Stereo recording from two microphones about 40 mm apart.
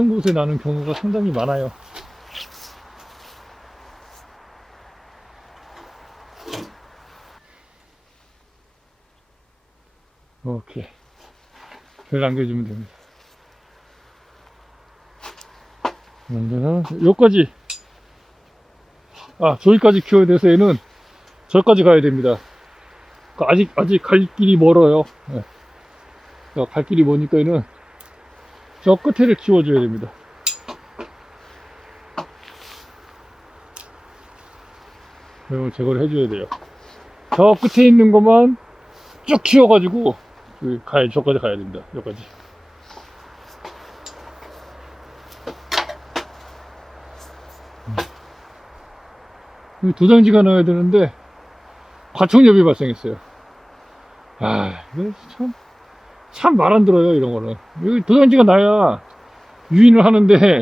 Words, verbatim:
이런 곳에 나는 경우가 상당히 많아요. 오케이. 별 남겨주면 됩니다. 여기까지, 아, 저기까지 키워야 돼서 얘는 저기까지 가야 됩니다. 아직, 아직 갈 길이 멀어요. 네. 갈 길이 머니까 얘는 저 끝에를 키워줘야 됩니다. 이걸 제거를 해줘야 돼요. 저 끝에 있는 것만 쭉 키워가지고 가야, 저까지 가야 됩니다. 여기까지. 음. 도장지가 나야 되는데 과청엽이 발생했어요. 아, 이거 참, 참 말 안 들어요, 이런 거는. 여기 도장지가 나야 유인을 하는데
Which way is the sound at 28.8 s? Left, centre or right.
Centre.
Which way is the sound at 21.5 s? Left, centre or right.
Right.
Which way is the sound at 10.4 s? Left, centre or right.
Centre.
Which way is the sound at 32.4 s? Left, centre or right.
Centre.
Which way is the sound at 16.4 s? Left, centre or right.
Centre.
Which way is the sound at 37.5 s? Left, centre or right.
Centre.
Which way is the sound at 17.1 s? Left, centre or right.
Right.